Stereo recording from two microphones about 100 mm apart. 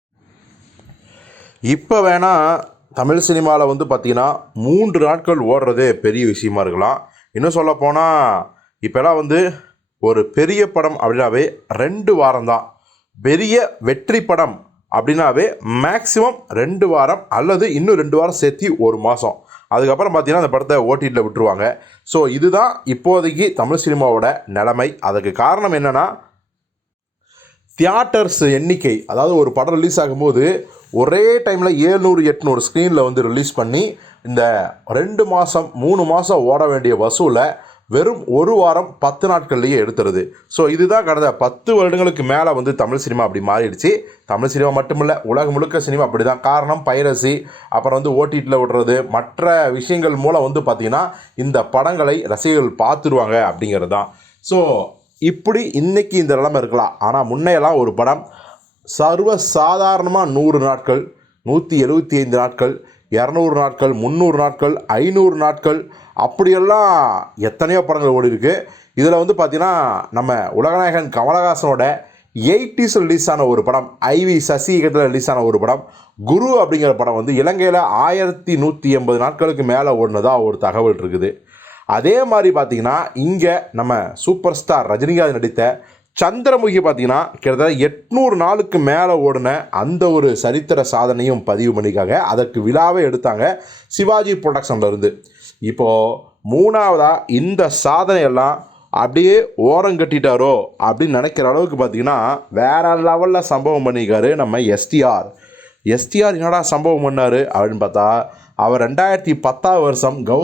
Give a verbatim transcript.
இப்போ வேணால் தமிழ் சினிமாவில் வந்து பார்த்திங்கன்னா மூன்று நாட்கள் ஓடுறதே பெரிய விஷயமா இருக்கலாம். இன்னும் சொல்லப்போனால் இப்போலாம் வந்து ஒரு பெரிய படம் அப்படின்னாவே ரெண்டு வாரம் தான். பெரிய வெற்றி படம் அப்படின்னாவே மேக்ஸிமம் ரெண்டு வாரம் அல்லது இன்னும் ரெண்டு வாரம் சேர்த்து ஒரு மாதம். அதுக்கப்புறம் பார்த்திங்கன்னா அந்த படத்தை ஓடிடியில் விட்டுருவாங்க. ஸோ இதுதான் இப்போதைக்கு தமிழ் சினிமாவோட நிலைமை. அதுக்கு காரணம் என்னென்னா, தியேட்டர்ஸ் எண்ணிக்கை, அதாவது ஒரு படம் ரிலீஸ் ஆகும்போது ஒரே டைமில் ஏழ்நூறு எட்நூறு ஸ்க்ரீனில் வந்து ரிலீஸ் பண்ணி இந்த ரெண்டு மாதம் மூணு மாதம் ஓட வேண்டிய வசூலை வெறும் ஒரு வாரம் பத்து நாட்கள்லேயே எடுத்துருது. ஸோ இதுதான் கடந்த பத்து வருடங்களுக்கு மேலே வந்து தமிழ் சினிமா அப்படி மாறிடுச்சு. தமிழ் சினிமா மட்டுமில்லை, உலகம் முழுக்க சினிமா அப்படி தான். காரணம் பைரசி, அப்புறம் வந்து ஓடிடியில் விடுறது, மற்ற விஷயங்கள் மூலம் வந்து பார்த்திங்கன்னா இந்த படங்களை ரசிகர்கள் பார்த்துருவாங்க அப்படிங்கிறது தான். ஸோ இப்படி இன்றைக்கி இந்த நிலைமை இருக்கலாம். ஆனால் முன்னையெல்லாம் ஒரு படம் சர்வ சாதாரணமாக நூறு நாட்கள், நூற்றி எழுபத்தி ஐந்து நாட்கள், இரநூறு நாட்கள், முந்நூறு நாட்கள், ஐநூறு நாட்கள், அப்படியெல்லாம் எத்தனையோ படங்கள் ஓடி இருக்குது. இதில் வந்து பார்த்திங்கன்னா நம்ம உலகநாயகன் கமலஹாசனோட எயிட்டிஸ் ரிலீஸ் ஆன ஒரு படம், ஐவி சசிகத்தில் ரிலீஸ் ஆன ஒரு படம் குரு அப்படிங்கிற படம் வந்து இலங்கையில் ஆயிரத்தி நூற்றி எண்பது நாட்களுக்கு மேலே ஓடினதாக ஒரு தகவல் இருக்குது. அதே மாதிரி பார்த்திங்கன்னா இங்கே நம்ம சூப்பர் ஸ்டார் ரஜினிகாந்த் நடித்த சந்திரமுகி பார்த்திங்கன்னா கிட்டத்தட்ட எட்நூறு நாளுக்கு மேலே ஓடின அந்த ஒரு சரித்திர சாதனையும் பதிவு பண்ணிக்காங்க. அதற்கு விழாவே எடுத்தாங்க சிவாஜி ப்ரொடக்ஷன்லேருந்து. இப்போது மூணாவதாக இந்த சாதனையெல்லாம் அப்படியே ஓரங்கட்டிட்டாரோ அப்படின்னு நினைக்கிற அளவுக்கு பார்த்திங்கன்னா வேறு லெவலில் சம்பவம் பண்ணிக்காரு நம்ம எஸ்டிஆர். எஸ்டிஆர் என்னடா சம்பவம் பண்ணார் அப்படின்னு பார்த்தா, அவர் ரெண்டாயிரத்தி பத்தாவது வருஷம் கௌ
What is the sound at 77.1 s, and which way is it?
Speech, 25° right (ahead or behind).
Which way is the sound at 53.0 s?
5° right (ahead or behind).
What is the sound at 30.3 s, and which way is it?
Speech, 25° right (ahead or behind).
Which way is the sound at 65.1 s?
55° right (ahead or behind).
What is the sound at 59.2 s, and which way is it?
Speech, 40° right (ahead or behind).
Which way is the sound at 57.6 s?
5° left (ahead or behind).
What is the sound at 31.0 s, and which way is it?
Speech, 50° right (ahead or behind).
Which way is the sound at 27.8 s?
10° right (ahead or behind).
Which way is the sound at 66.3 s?
40° right (ahead or behind).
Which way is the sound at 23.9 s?
35° right (ahead or behind).